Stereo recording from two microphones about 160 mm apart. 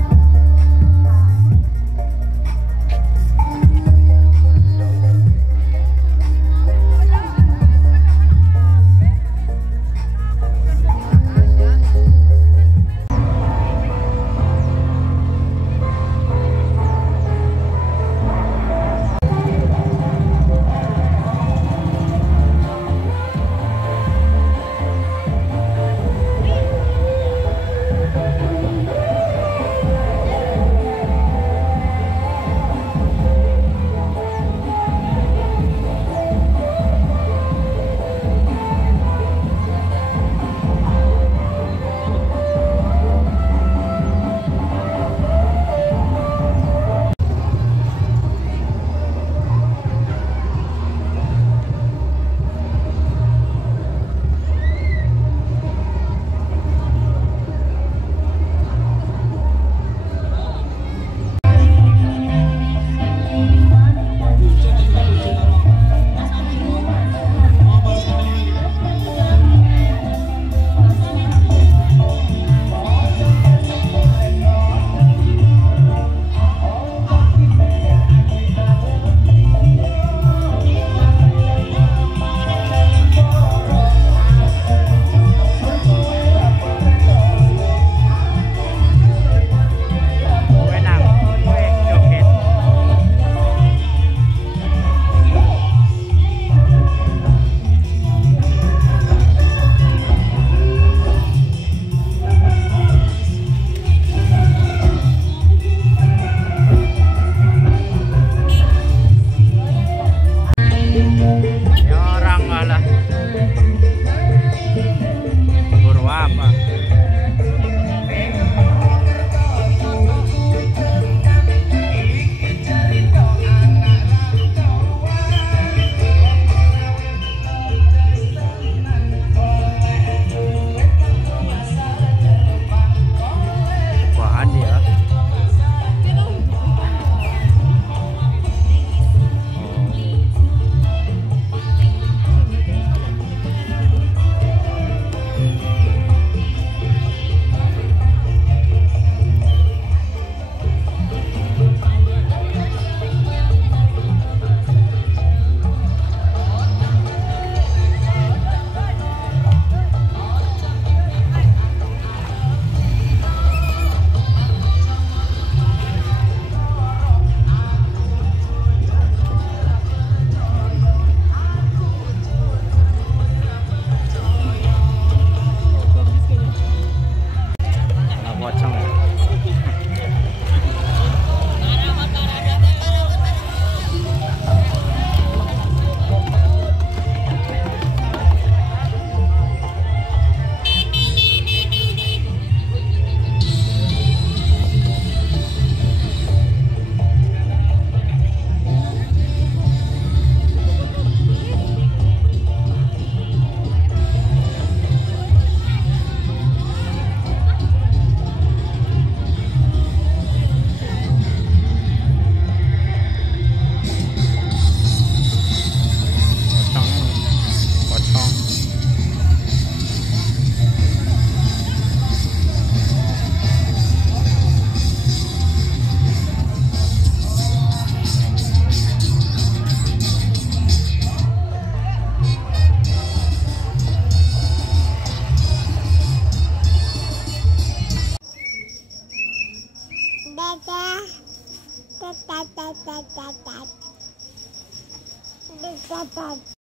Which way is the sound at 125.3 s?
45° left (ahead or behind).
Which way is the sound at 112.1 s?
5° right (ahead or behind).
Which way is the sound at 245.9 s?
Centre (ahead or behind).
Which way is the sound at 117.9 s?
50° left (ahead or behind).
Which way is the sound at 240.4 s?
20° right (ahead or behind).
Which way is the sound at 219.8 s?
5° left (ahead or behind).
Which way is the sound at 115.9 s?
Centre (ahead or behind).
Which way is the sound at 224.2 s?
5° left (ahead or behind).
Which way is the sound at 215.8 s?
15° right (ahead or behind).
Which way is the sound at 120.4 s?
45° left (ahead or behind).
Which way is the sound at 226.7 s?
5° left (ahead or behind).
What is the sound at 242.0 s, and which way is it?
Music, 15° right (ahead or behind).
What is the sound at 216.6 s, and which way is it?
Music, 10° left (ahead or behind).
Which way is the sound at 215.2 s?
5° left (ahead or behind).